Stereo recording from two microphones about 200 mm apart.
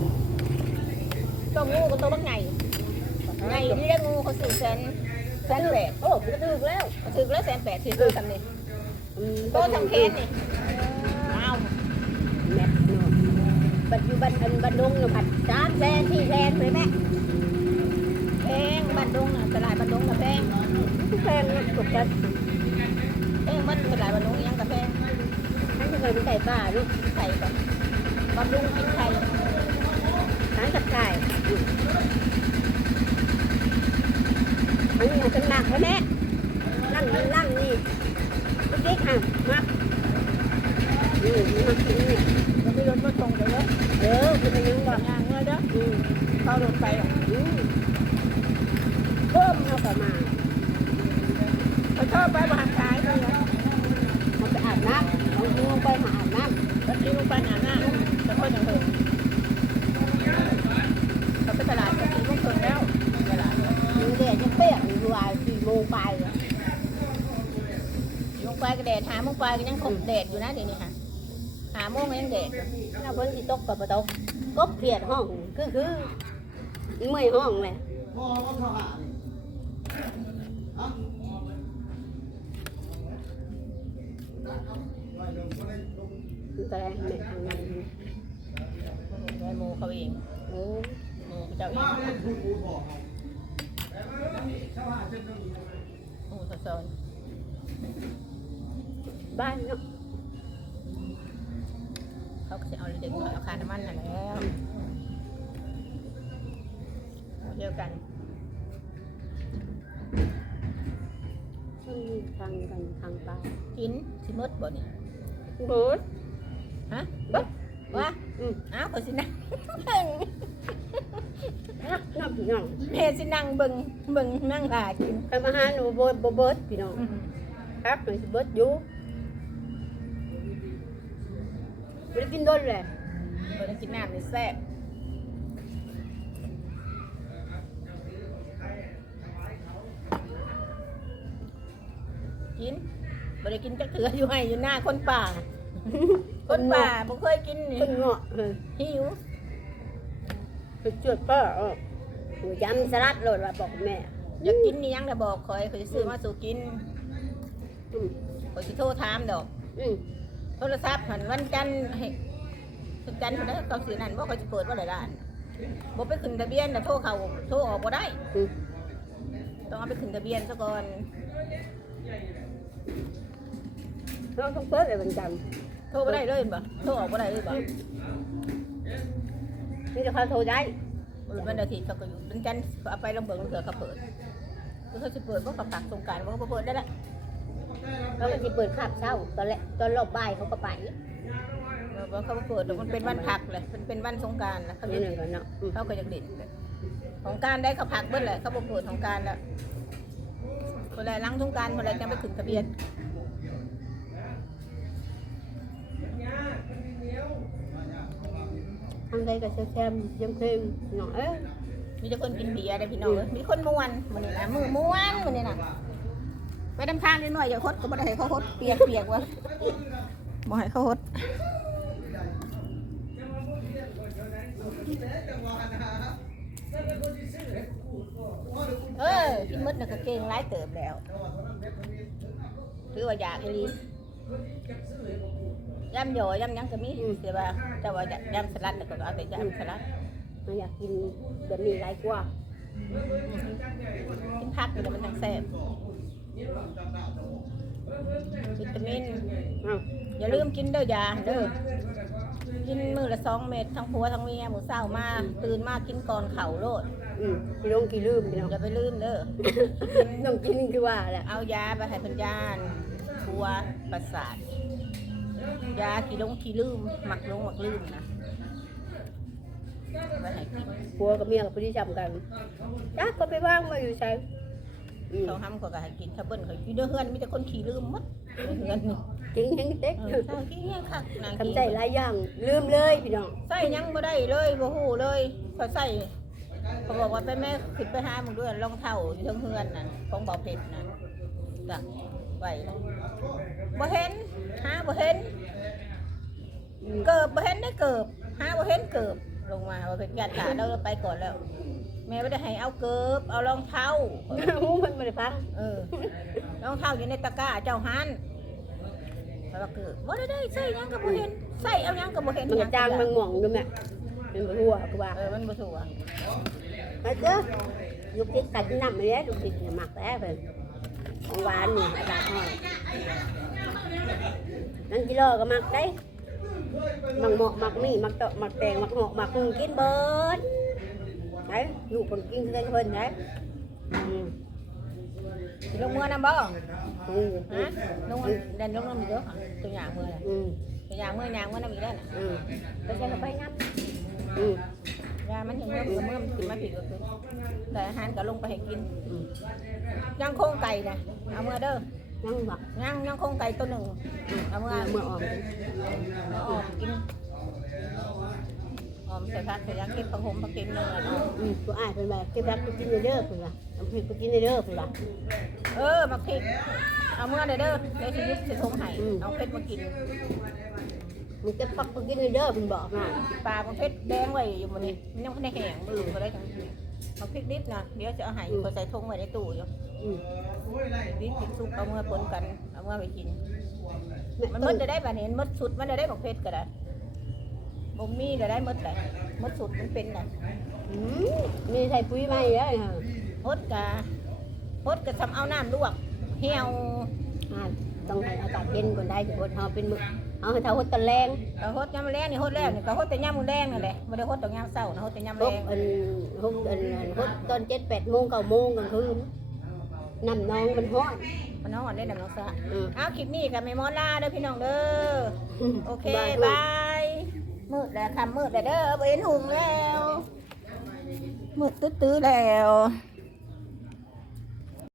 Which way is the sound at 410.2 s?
5° left (ahead or behind).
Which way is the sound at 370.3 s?
55° right (ahead or behind).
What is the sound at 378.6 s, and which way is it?
A woman's voice, 10° right (ahead or behind).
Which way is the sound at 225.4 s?
55° right (ahead or behind).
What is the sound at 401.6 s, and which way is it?
A woman's voice, 5° right (ahead or behind).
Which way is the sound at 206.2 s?
55° right (ahead or behind).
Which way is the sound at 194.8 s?
10° left (ahead or behind).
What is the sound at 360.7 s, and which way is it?
Speech, 50° right (ahead or behind).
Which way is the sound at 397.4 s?
10° left (ahead or behind).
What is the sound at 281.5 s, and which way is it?
A woman's voice, 10° left (ahead or behind).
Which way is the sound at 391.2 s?
30° left (ahead or behind).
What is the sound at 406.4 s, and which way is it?
Speech, 10° left (ahead or behind).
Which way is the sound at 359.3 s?
5° right (ahead or behind).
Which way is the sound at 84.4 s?
50° right (ahead or behind).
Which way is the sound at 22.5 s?
55° right (ahead or behind).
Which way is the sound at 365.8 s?
5° right (ahead or behind).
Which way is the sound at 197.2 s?
5° right (ahead or behind).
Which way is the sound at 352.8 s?
5° right (ahead or behind).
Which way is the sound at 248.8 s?
5° right (ahead or behind).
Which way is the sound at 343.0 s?
5° left (ahead or behind).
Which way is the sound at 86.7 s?
10° left (ahead or behind).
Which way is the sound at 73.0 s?
10° left (ahead or behind).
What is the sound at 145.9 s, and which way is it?
Speech, 10° left (ahead or behind).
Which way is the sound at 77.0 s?
5° left (ahead or behind).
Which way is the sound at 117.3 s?
10° left (ahead or behind).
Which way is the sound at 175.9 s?
5° right (ahead or behind).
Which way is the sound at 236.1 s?
5° right (ahead or behind).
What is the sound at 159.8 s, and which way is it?
Speech, 5° left (ahead or behind).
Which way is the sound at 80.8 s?
50° right (ahead or behind).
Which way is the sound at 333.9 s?
55° right (ahead or behind).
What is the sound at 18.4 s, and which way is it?
Vehicle, 5° right (ahead or behind).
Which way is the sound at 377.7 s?
10° right (ahead or behind).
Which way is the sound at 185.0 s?
5° right (ahead or behind).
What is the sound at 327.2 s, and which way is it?
Speech, 10° left (ahead or behind).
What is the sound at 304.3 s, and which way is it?
A woman's voice, 5° left (ahead or behind).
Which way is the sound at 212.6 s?
5° right (ahead or behind).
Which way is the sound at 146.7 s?
10° right (ahead or behind).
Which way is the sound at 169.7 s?
5° right (ahead or behind).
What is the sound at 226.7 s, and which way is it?
Music, 55° right (ahead or behind).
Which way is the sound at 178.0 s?
55° right (ahead or behind).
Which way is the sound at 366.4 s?
50° right (ahead or behind).